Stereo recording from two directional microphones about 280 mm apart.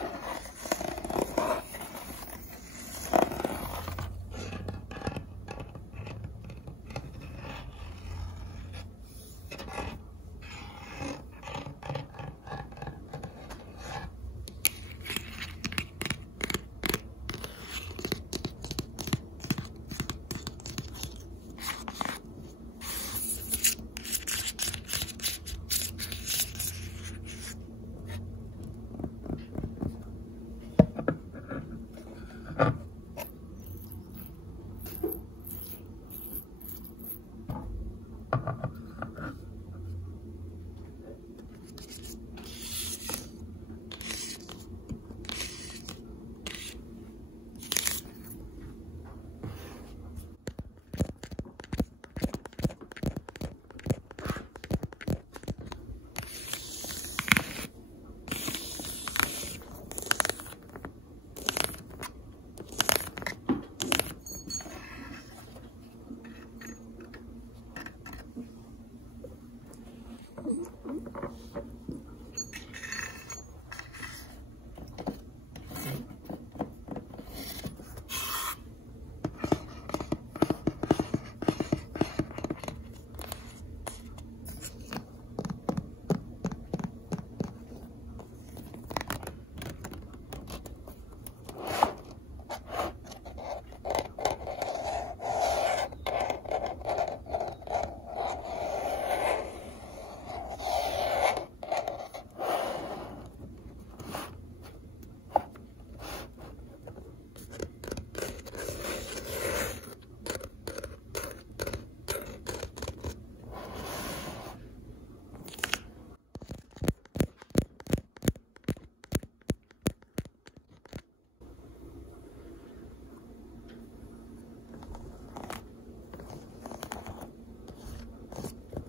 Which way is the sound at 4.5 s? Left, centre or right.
Centre.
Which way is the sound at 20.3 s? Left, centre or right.
Centre.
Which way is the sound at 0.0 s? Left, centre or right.
Left.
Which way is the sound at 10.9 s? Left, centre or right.
Left.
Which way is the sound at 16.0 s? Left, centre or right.
Centre.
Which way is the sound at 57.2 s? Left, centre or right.
Centre.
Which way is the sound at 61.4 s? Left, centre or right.
Left.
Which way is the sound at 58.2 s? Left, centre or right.
Left.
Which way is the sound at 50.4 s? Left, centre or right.
Centre.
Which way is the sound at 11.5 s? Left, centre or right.
Centre.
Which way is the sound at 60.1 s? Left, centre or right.
Centre.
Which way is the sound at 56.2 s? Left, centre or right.
Centre.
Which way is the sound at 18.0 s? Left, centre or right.
Centre.